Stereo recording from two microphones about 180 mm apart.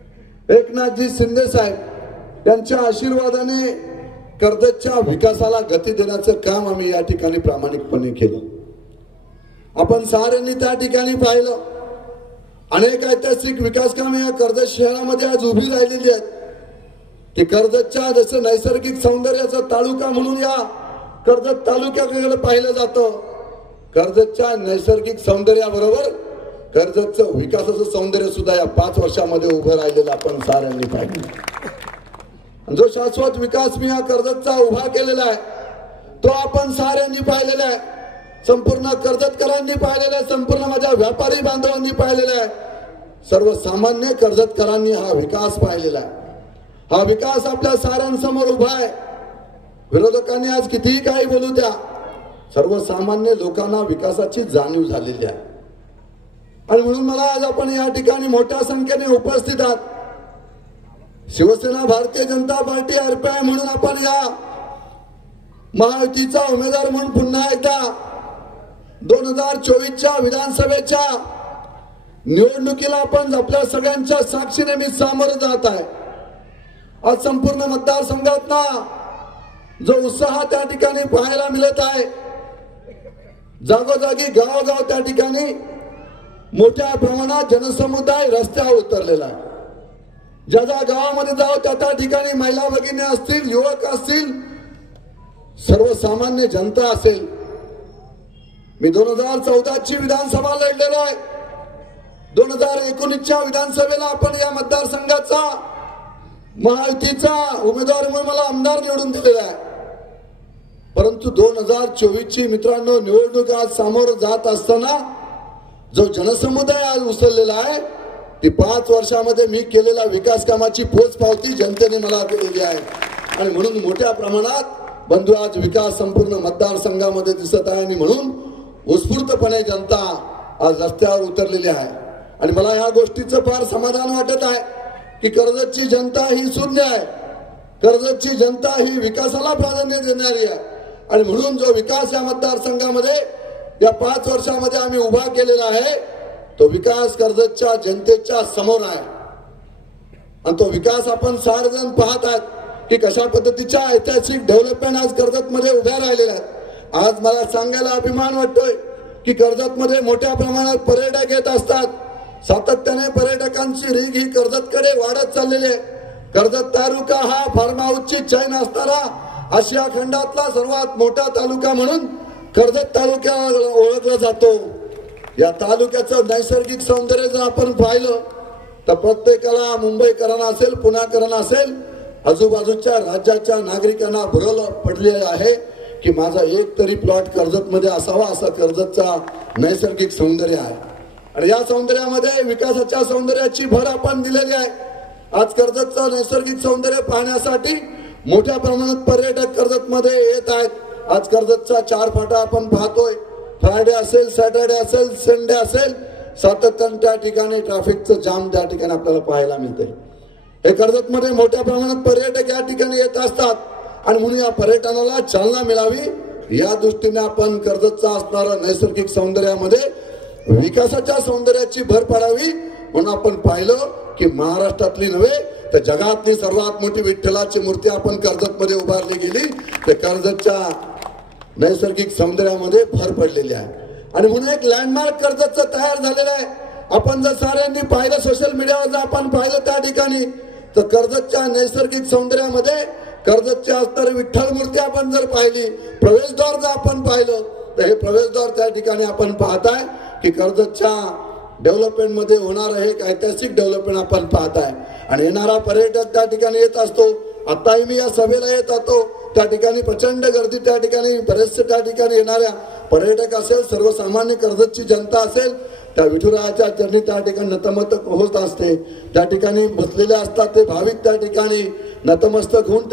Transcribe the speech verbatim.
एकनाथजी शिंदे साहेब यांच्या आशीर्वादाने कर्जतच्या विकासाला गती देण्याचं काम आम्ही या ठिकाणी प्रामाणिकपणे केलं. आपण साऱ्यांनी त्या ठिकाणी पाहिलं अनेक ऐतिहासिक विकास कामे या कर्जत शहरामध्ये आज उभी राहिलेली आहेत. की कर्जतच्या जसं नैसर्गिक सौंदर्याचा तालुका म्हणून या कर्जत तालुक्याकडे पाहिलं जातं. कर्जतच्या नैसर्गिक सौंदर्याबरोबर कर्जतचं विकासाचं सौंदर्य सुद्धा या पाच वर्षामध्ये उभं राहिलेलं आपण साऱ्यांनी पाहिलं. जो शाश्वत विकास मी या कर्जतचा उभा केलेला आहे तो आपण साऱ्यांनी पाहिलेला आहे. संपूर्ण कर्जतकरांनी पाहिलेला आहे, संपूर्ण माझ्या व्यापारी बांधवांनी पाहिलेला आहे, सर्वसामान्य कर्जतकरांनी हा विकास पाहिलेला आहे. हा विकास आपल्या साऱ्यांसमोर उभा आहे. विरोधकांनी आज कितीही काही बोलू द्या, सर्वसामान्य लोकांना विकासाची जाणीव झालेली आहे. आणि म्हणून मला आज आपण या ठिकाणी मोठ्या संख्येने उपस्थित आहात. शिवसेना भारतीय जनता पार्टी आरपीआय म्हणून आपण या महायुतीचा उमेदवार म्हणून पुन्हा एकदा दोन हजार चोवीसच्या विधानसभेच्या निवडणुकीला आपण आपल्या सगळ्यांच्या साक्षीने मी सामोरं जात आहे. आज संपूर्ण मतदारसंघातना जो उत्साह त्या ठिकाणी पाहायला मिळत आहे, जागोजागी गावोगाव त्या ठिकाणी मोठ्या प्रमाणात जनसमुदाय रस्त्यावर उतरलेला आहे. ज्या ज्या गावामध्ये जाऊ त्या त्या ठिकाणी महिला भगिनी असतील, युवक असतील, सर्वसामान्य जनता असेल. मी दोन हजार चौदाची विधानसभा लढलेलो आहे. दोन हजार एकोणीसच्या विधानसभेला आपण या मतदारसंघाचा महायुतीचा उमेदवार म्हणून मला आमदार निवडून दिलेला आहे. परंतु दोन हजार चोवीस ची मित्रांनो निवडणूक आज समोर जात असताना जो जनसमुदाय आज उसळलेला आहे ती पाच वर्षामध्ये मी केलेल्या विकास कामाची पोचपावती जनतेने मला दिलेली आहे. आणि म्हणून मोठ्या प्रमाणात बंधू आज विकास संपूर्ण मतदारसंघामध्ये दिसत आहे. आणि म्हणून उत्स्फूर्तपणे जनता आज रस्त्यावर उतरलेली आहे. आणि मला या गोष्टीचं फार समाधान वाटत आहे की कर्जतची जनता ही शून्य आहे. कर्जतची जनता ही विकासाला प्राधान्य देणारी आहे. आणि म्हणून जो विकास या मतदारसंघामध्ये या पाच वर्षामध्ये आम्ही उभा केलेला आहे तो विकास कर्जतच्या जनतेच्या समोर आहे. आणि तो विकास आपण सारेजण पाहत आहात की कशा पद्धतीच्या ऐतिहासिक डेव्हलपमेंट आज कर्जतमध्ये उभ्या राहिलेल्या आहेत. आज मला सांगायला अभिमान वाटतोय की कर्जतमध्ये मोठ्या प्रमाणात पर्यटक येत असतात. सातत्याने पर्यटकांची रीघ ही कर्जतकडे वाढत चाललेली आहे. कर्जत तालुका हा फार्म हाऊसची चैन असणारा आशिया खंडातला सर्वात मोठा तालुका म्हणून कर्जत तालुक्याला ओळखला जातो. या तालुक्याचं नैसर्गिक सौंदर्य जर आपण पाहिलं तर प्रत्येकाला मुंबईकरांना असेल, पुण्याकरांना असेल, आजूबाजूच्या राज्याच्या नागरिकांना भुरळ पडलेलं आहे की माझा एक तरी प्लॉट कर्जतमध्ये असावा, असा कर्जतचा नैसर्गिक सौंदर्य आहे. आणि या सौंदर्यामध्ये विकासाच्या सौंदर्याची भर आपण दिलेली आहे. आज कर्जतचं नैसर्गिक सौंदर्य पाहण्यासाठी मोठ्या प्रमाणात पर्यटक कर्जतमध्ये येत आहेत. आज कर्जतचा चार फाटा आपण पाहतोय. फ्रायडे असेल, सॅटर्डे असेल, संडे असेल, सातत्याने त्या ठिकाणी ट्रॅफिकचं जाम त्या ठिकाणी आपल्याला पाहायला मिळते. हे कर्जतमध्ये मोठ्या प्रमाणात पर्यटक या ठिकाणी येत असतात. आणि म्हणून या पर्यटनाला चालना मिळावी या दृष्टीने आपण कर्जतचा असणारा नैसर्गिक सौंदर्यामध्ये विकासाच्या सौंदर्याची भर पडावी म्हणून आपण पाहिलं की महाराष्ट्रातली नव्हे तर जगातली सर्वात मोठी विठ्ठलाची मूर्ती आपण कर्जतमध्ये उभारली गेली. तर कर्जतच्या नैसर्गिक सौंदर्यामध्ये भर पडलेली आहे. आणि म्हणून एक लँडमार्क कर्जतचं तयार झालेलं आहे. आपण जर साऱ्यांनी पाहिलं सोशल मीडियावर जर आपण पाहिलं त्या ठिकाणी तर कर्जतच्या नैसर्गिक सौंदर्यामध्ये कर्जतच्या असणारी विठ्ठल मूर्ती आपण जर पाहिली, प्रवेशद्वार जर आपण पाहिलं तर हे प्रवेशद्वार त्या ठिकाणी आपण पाहताय की कर्जतच्या डेव्हलपमेंट मध्ये होणार आहे एक ऐतिहासिक डेव्हलपमेंट आपण पाहताय. आणि येणारा पर्यटक त्या ठिकाणी येत असतो. आताही मी या सभेला येत होतो त्या ठिकाणी प्रचंड गर्दी त्या ठिकाणी बरेचसे त्या ठिकाणी येणाऱ्या पर्यटक असेल, सर्वसामान्य कर्जतची जनता असेल, त्या विठुरायाच्या चरणी त्या ठिकाणी नतमस्तक होत असते. त्या ठिकाणी बसलेले असतात ते भाविक त्या ठिकाणी नतमस्तक होऊन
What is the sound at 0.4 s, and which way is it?
A man's voice, 30° left (ahead or behind).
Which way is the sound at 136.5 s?
30° left (ahead or behind).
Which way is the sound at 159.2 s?
30° left (ahead or behind).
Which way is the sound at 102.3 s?
25° left (ahead or behind).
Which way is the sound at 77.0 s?
30° left (ahead or behind).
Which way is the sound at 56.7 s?
25° left (ahead or behind).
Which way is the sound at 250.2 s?
25° left (ahead or behind).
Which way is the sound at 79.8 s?
30° left (ahead or behind).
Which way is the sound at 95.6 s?
30° left (ahead or behind).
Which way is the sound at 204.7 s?
30° left (ahead or behind).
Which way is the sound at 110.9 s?
30° left (ahead or behind).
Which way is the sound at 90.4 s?
30° left (ahead or behind).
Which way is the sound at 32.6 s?
30° left (ahead or behind).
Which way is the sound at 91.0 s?
30° left (ahead or behind).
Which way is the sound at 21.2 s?
30° left (ahead or behind).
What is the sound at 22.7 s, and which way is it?
Music, 30° left (ahead or behind).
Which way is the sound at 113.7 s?
30° left (ahead or behind).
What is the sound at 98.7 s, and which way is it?
Speech, 30° left (ahead or behind).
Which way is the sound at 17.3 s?
30° left (ahead or behind).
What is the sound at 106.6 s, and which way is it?
Speech, 30° left (ahead or behind).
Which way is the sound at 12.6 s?
30° left (ahead or behind).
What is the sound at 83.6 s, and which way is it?
A man's voice, 30° left (ahead or behind).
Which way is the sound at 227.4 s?
30° left (ahead or behind).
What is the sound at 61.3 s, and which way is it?
A man's voice, 25° left (ahead or behind).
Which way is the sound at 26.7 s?
30° left (ahead or behind).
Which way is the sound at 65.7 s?
25° left (ahead or behind).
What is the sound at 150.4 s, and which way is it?
A man's voice, 30° left (ahead or behind).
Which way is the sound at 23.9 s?
30° left (ahead or behind).